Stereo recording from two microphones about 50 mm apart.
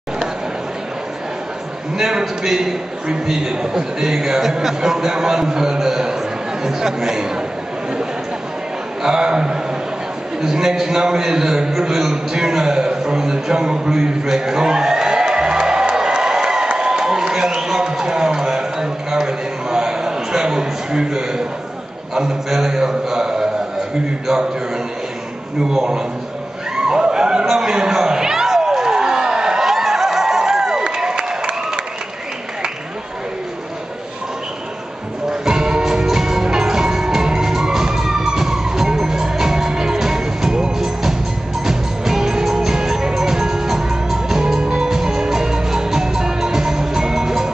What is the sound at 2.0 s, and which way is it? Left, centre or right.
A man's voice, centre.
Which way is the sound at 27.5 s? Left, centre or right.
Centre.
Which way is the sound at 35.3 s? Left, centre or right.
Centre.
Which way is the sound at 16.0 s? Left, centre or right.
Centre.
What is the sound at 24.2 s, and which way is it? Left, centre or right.
A man's voice, centre.